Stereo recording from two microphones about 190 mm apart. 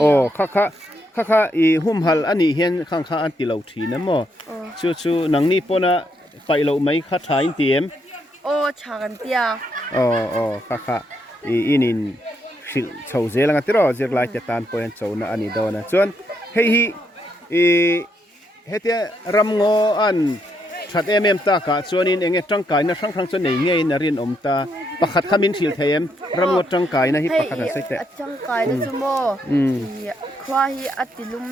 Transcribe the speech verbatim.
โอ้ข้าข้าข้าข้าอีหุ่มหัลอันนี้เห็นข้างข้าอันติเหล่าทีนะมั้งชูชูหนังนี้ปนอะไปเหล่าไม่ข้าถ่ายเตรียมโอ้ชากันเตียอ๋ออ๋อข้าข้าอีอินินเฉาเจลังติรอเจกลายจะตานปอยเฉานะอันนี้ดอนะส่วนเฮ้ยอีเฮติรำงออันชัดเอ็มเอ็มตากะส่วนนี้เองจังกายนะครั้งครั้งส่วนไหนเงี้ยนเรียนอมตาประคัดขมิ้นสิลเทียมรำงอจังกายนะฮิปประคัดใส่แต่จังกายนะสมอควาฮิอัติลุม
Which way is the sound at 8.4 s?
Centre (ahead or behind).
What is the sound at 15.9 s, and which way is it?
A man's voice, 10° left (ahead or behind).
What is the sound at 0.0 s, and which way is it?
Speech, 10° left (ahead or behind).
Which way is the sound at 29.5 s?
10° left (ahead or behind).